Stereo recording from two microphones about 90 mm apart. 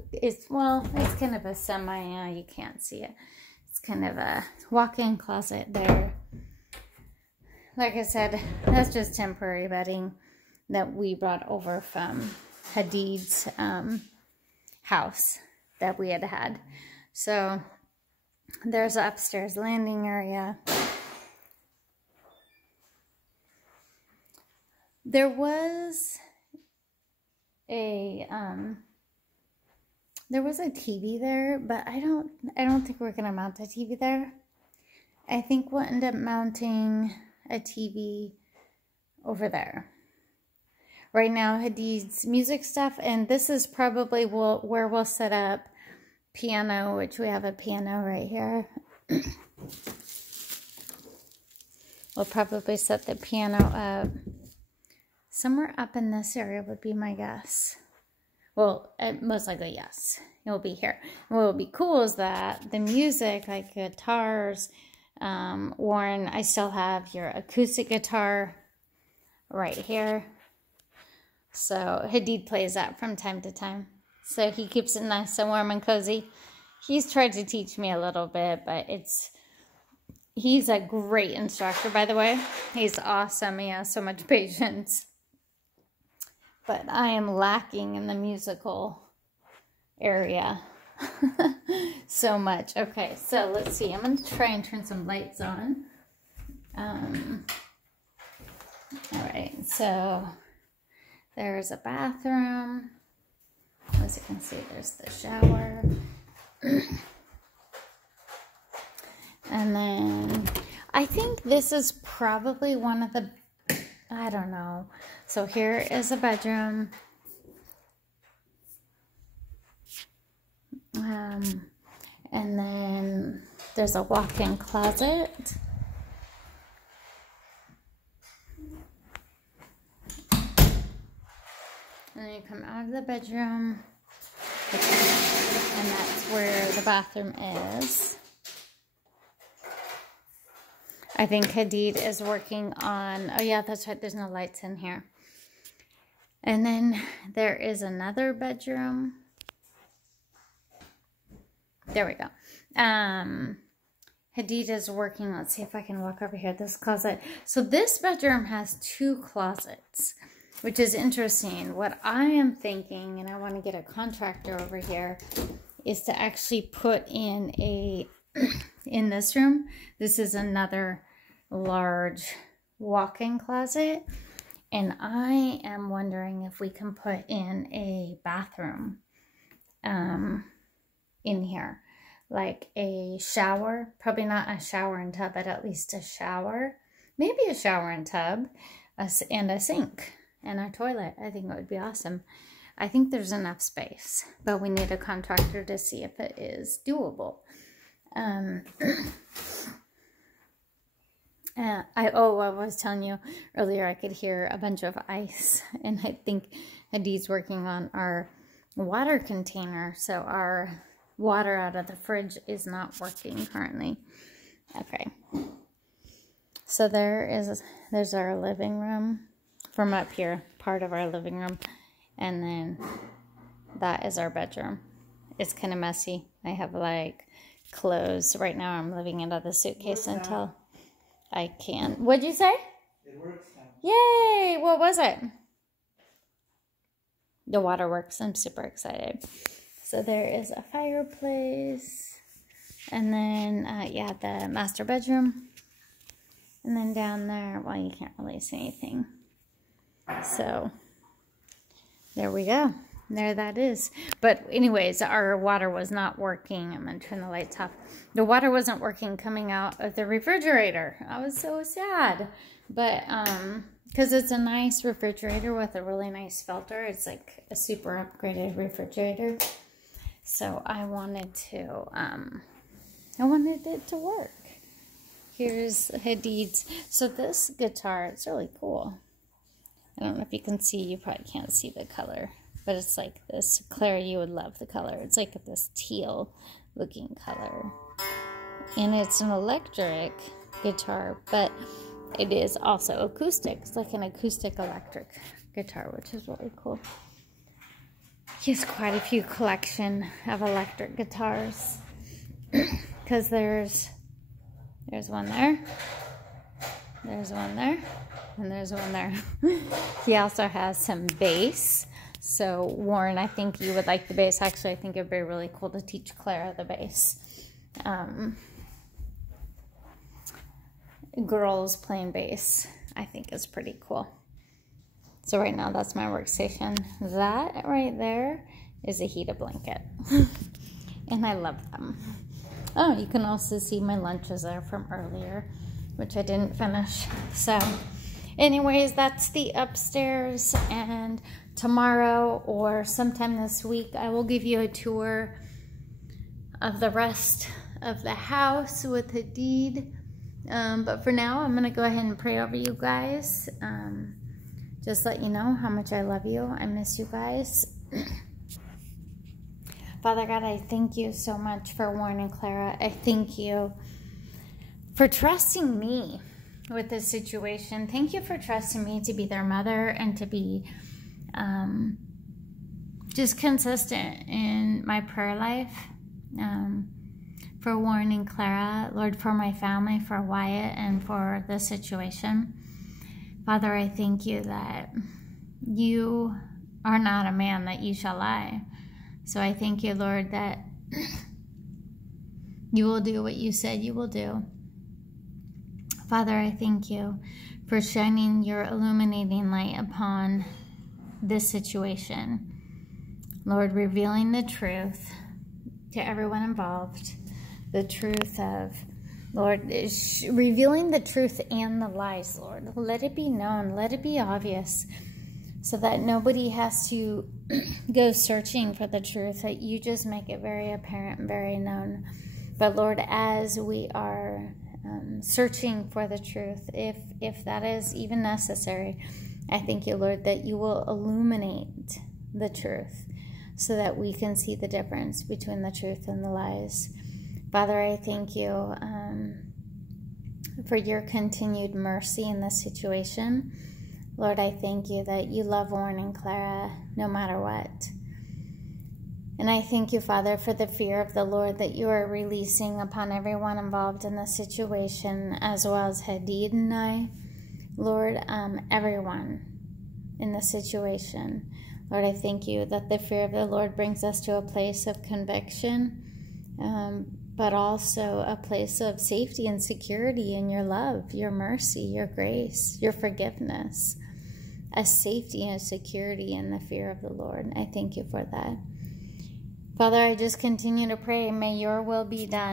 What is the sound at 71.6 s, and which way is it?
A woman's voice, 15° right (ahead or behind).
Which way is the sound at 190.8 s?
25° right (ahead or behind).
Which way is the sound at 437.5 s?
30° right (ahead or behind).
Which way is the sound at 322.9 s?
10° right (ahead or behind).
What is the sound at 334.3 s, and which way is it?
A woman's voice, 5° right (ahead or behind).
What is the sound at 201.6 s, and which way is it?
A woman's voice, 25° right (ahead or behind).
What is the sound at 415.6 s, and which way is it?
A woman's voice, 30° right (ahead or behind).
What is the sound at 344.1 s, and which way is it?
Speech, centre (ahead or behind).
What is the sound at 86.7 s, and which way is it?
A woman's voice, 35° right (ahead or behind).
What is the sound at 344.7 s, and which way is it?
A woman's voice, 5° right (ahead or behind).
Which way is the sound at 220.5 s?
5° left (ahead or behind).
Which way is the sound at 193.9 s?
5° right (ahead or behind).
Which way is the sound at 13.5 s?
35° right (ahead or behind).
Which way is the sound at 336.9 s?
5° right (ahead or behind).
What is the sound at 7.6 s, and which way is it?
A woman's voice, 20° right (ahead or behind).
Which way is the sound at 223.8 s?
Centre (ahead or behind).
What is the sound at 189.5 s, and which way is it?
A woman's voice, 5° right (ahead or behind).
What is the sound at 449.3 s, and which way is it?
A woman's voice, 40° right (ahead or behind).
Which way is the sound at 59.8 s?
25° right (ahead or behind).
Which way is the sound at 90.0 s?
90° right.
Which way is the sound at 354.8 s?
35° right (ahead or behind).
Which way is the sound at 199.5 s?
35° right (ahead or behind).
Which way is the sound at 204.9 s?
25° right (ahead or behind).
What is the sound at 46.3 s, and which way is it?
Speech, 10° right (ahead or behind).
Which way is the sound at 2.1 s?
10° right (ahead or behind).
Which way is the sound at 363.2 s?
70° left (ahead or behind).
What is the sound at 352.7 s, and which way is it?
A woman's voice, 30° right (ahead or behind).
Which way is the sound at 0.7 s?
Centre (ahead or behind).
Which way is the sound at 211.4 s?
30° right (ahead or behind).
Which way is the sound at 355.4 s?
30° right (ahead or behind).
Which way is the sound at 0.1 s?
25° right (ahead or behind).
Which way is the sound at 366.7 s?
15° right (ahead or behind).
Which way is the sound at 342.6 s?
30° left (ahead or behind).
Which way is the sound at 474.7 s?
45° right (ahead or behind).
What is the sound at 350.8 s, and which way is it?
A woman's voice, 5° right (ahead or behind).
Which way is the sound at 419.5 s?
20° right (ahead or behind).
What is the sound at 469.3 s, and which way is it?
A woman's voice, 35° right (ahead or behind).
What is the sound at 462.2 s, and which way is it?
A woman's voice, 60° right (ahead or behind).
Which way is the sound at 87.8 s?
50° right (ahead or behind).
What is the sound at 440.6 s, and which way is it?
A woman's voice, 35° right (ahead or behind).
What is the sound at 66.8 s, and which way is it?
Speech, 25° right (ahead or behind).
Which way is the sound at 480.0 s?
35° right (ahead or behind).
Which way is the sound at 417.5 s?
85° right.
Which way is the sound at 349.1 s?
45° right (ahead or behind).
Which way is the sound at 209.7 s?
35° right (ahead or behind).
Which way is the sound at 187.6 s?
15° right (ahead or behind).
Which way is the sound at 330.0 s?
25° right (ahead or behind).